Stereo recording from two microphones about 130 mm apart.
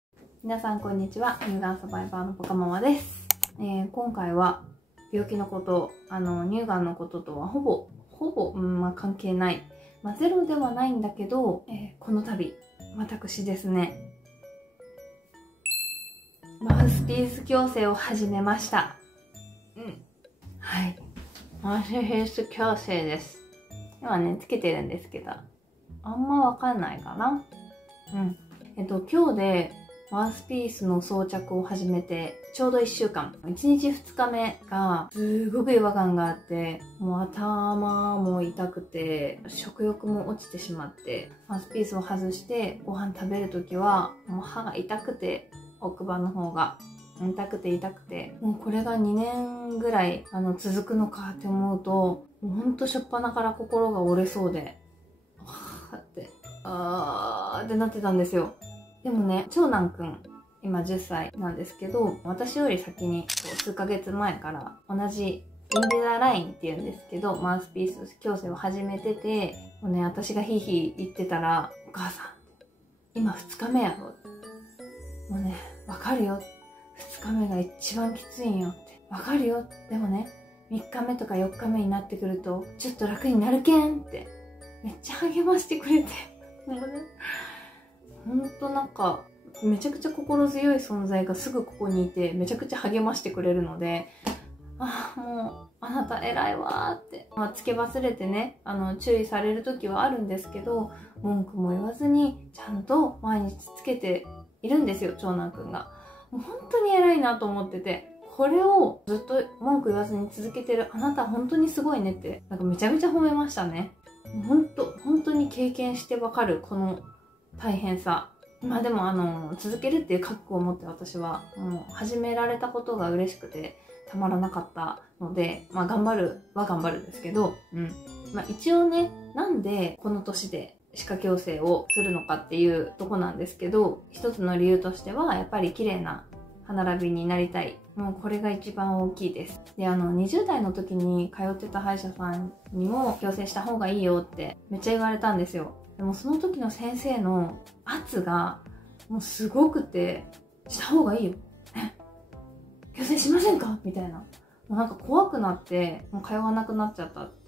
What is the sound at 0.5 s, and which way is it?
A woman's voice, 10° left (ahead or behind).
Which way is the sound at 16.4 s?
Centre (ahead or behind).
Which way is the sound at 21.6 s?
5° left (ahead or behind).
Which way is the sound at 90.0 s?
5° left (ahead or behind).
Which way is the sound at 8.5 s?
5° left (ahead or behind).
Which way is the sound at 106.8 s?
10° left (ahead or behind).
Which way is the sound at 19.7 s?
5° left (ahead or behind).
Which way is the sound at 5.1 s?
5° left (ahead or behind).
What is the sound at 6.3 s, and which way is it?
A woman's voice, 10° left (ahead or behind).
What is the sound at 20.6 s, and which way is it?
Music, 15° left (ahead or behind).